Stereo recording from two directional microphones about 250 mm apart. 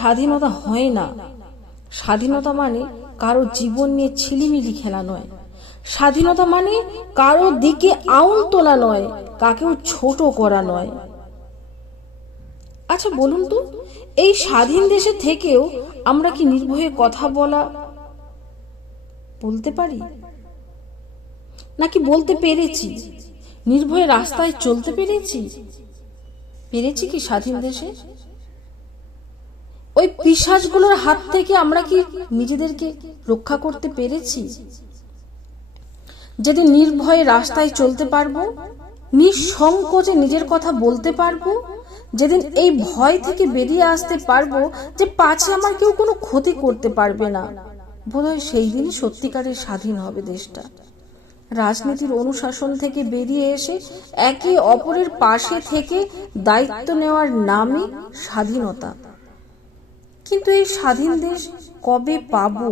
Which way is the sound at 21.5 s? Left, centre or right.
Left.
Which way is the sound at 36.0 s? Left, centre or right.
Centre.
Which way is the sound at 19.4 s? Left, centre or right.
Left.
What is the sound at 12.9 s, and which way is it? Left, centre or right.
A woman's voice, left.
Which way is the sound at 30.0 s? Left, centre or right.
Centre.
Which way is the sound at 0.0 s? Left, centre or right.
Left.